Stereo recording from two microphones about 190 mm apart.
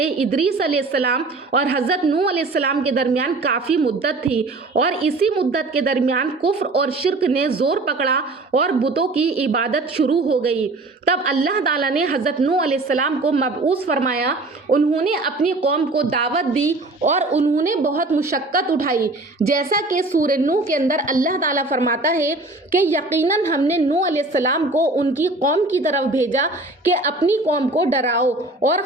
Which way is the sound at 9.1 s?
35° right (ahead or behind).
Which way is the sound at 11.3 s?
50° right (ahead or behind).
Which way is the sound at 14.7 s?
50° right (ahead or behind).